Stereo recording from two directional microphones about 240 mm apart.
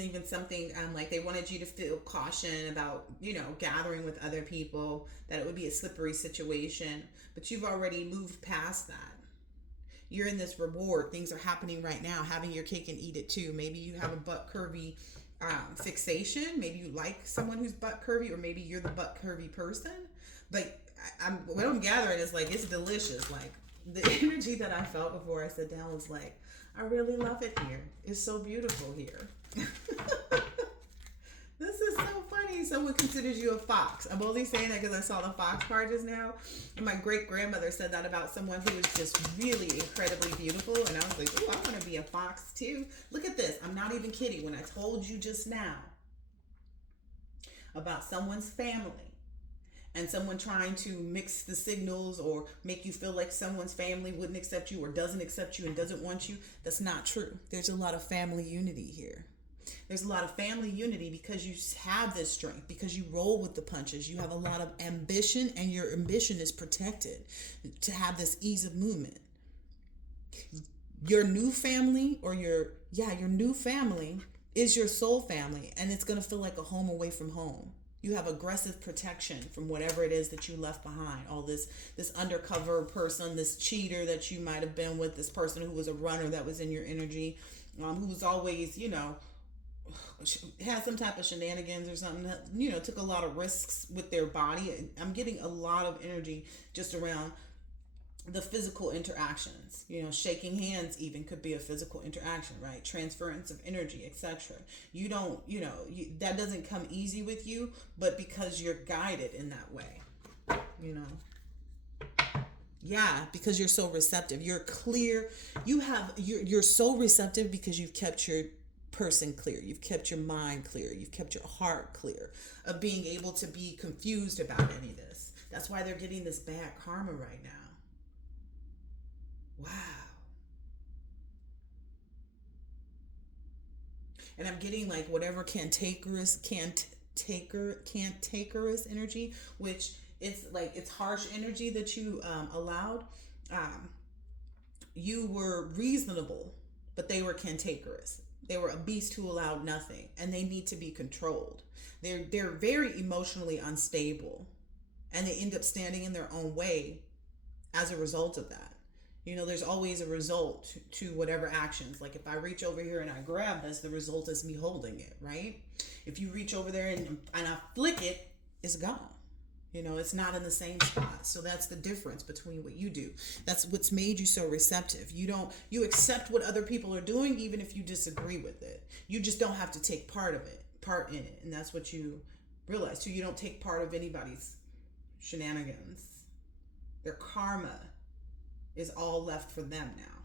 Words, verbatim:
even something um, like they wanted you to feel caution about, you know, gathering with other people, that it would be a slippery situation, but you've already moved past that. You're in this reward. Things are happening right now, having your cake and eat it too. Maybe you have a butt curvy um, fixation. Maybe you like someone who's butt curvy, or maybe you're the butt curvy person. But I, I'm, what I'm gathering is like, it's delicious. Like the energy that I felt before I sat down was like, I really love it here. It's so beautiful here. This is so funny. Someone considers you a fox. I'm only saying that because I saw the fox card just now. And my great grandmother said that about someone who was just really incredibly beautiful. And I was like, oh, I want to be a fox too. Look at this. I'm not even kidding. When I told you just now about someone's family and someone trying to mix the signals or make you feel like someone's family wouldn't accept you or doesn't accept you and doesn't want you, that's not true. There's a lot of family unity here. There's a lot of family unity because you have this strength, because you roll with the punches. You have a lot of ambition, and your ambition is protected to have this ease of movement. Your new family or your, yeah, your new family is your soul family, and it's going to feel like a home away from home. You have aggressive protection from whatever it is that you left behind. All this, this undercover person, this cheater that you might have been with, this person who was a runner that was in your energy, um, who was always, you know, had some type of shenanigans or something that, you know, took a lot of risks with their body. I'm getting a lot of energy just around the physical interactions. You know, shaking hands even could be a physical interaction, right? Transference of energy, et cetera. You don't, you know, you, that doesn't come easy with you, but because you're guided in that way, you know. Yeah, because you're so receptive. You're clear. You have, you're, you're so receptive because you've kept your person clear. You've kept your mind clear. You've kept your heart clear of being able to be confused about any of this. That's why they're getting this bad karma right now. Wow. And I'm getting like whatever cantankerous, cantanker, cantankerous energy, which it's like, it's harsh energy that you um, allowed. Um, you were reasonable, but they were cantankerous. They were a beast who allowed nothing, and they need to be controlled. They're, they're very emotionally unstable, and they end up standing in their own way as a result of that. You know, there's always a result to whatever actions. Like if I reach over here and I grab this, the result is me holding it, right? If you reach over there and, and I flick it, it's gone. You know, it's not in the same spot. So that's the difference between what you do. That's what's made you so receptive. You don't, you accept what other people are doing, even if you disagree with it. You just don't have to take part of it, part in it. And that's what you realize too. You don't take part of anybody's shenanigans. Their karma is all left for them now.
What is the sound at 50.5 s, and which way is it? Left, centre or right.
Speech, right.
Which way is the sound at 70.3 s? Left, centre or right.
Right.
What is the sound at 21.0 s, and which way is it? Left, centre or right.
Speech, right.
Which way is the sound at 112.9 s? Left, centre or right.
Right.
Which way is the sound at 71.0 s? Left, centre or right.
Right.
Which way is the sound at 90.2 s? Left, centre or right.
Right.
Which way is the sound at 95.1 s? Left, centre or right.
Right.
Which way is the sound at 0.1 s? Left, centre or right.
Right.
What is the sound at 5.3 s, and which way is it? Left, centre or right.
Speech, right.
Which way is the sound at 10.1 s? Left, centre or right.
Right.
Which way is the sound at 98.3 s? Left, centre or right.
Right.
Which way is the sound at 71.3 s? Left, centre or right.
Right.